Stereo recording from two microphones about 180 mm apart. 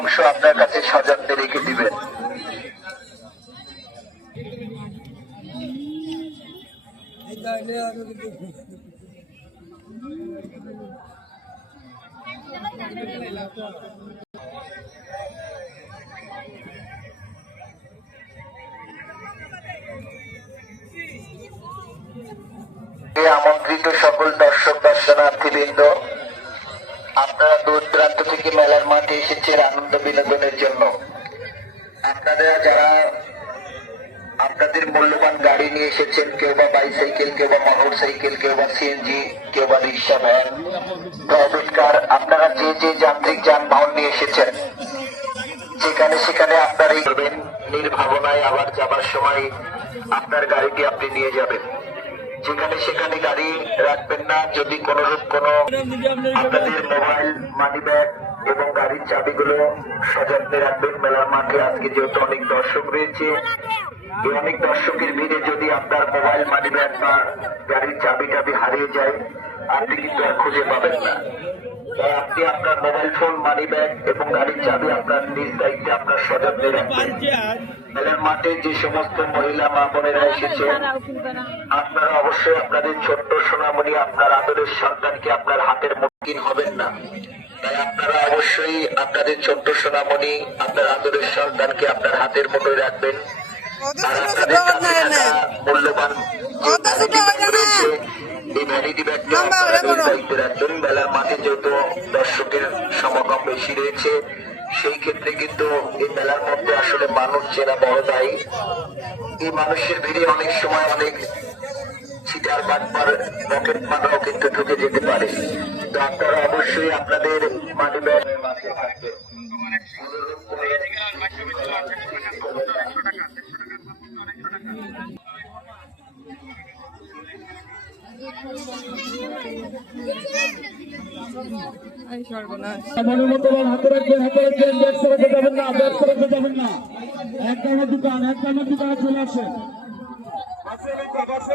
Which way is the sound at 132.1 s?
5° left (ahead or behind).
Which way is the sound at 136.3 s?
60° right (ahead or behind).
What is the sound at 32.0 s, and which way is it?
Synthetic singing, 65° right (ahead or behind).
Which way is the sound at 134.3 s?
75° left (ahead or behind).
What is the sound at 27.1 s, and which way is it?
Speech, 25° right (ahead or behind).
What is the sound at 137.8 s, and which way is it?
A man's voice, 40° right (ahead or behind).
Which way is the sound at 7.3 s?
25° left (ahead or behind).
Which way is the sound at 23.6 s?
10° right (ahead or behind).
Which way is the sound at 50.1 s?
Centre (ahead or behind).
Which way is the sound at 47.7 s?
5° left (ahead or behind).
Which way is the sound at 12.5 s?
65° left (ahead or behind).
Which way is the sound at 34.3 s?
65° right (ahead or behind).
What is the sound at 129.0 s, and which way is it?
Children playing, 35° left (ahead or behind).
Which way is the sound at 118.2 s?
40° left (ahead or behind).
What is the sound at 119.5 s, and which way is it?
Speech, 55° left (ahead or behind).